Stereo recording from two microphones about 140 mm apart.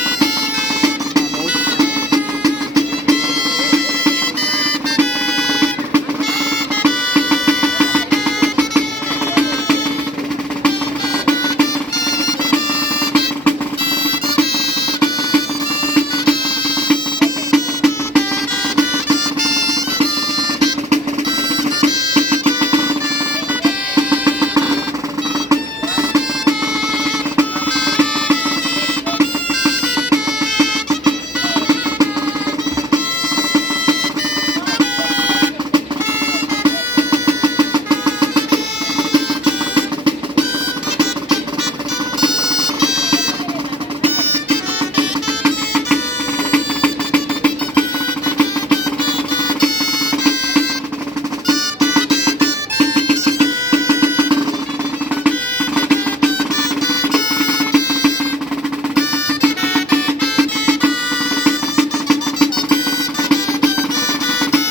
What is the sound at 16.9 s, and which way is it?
Music, centre (ahead or behind).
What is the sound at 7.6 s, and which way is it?
Music, 5° left (ahead or behind).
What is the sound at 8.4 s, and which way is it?
Music, 15° right (ahead or behind).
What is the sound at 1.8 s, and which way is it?
Music, 25° right (ahead or behind).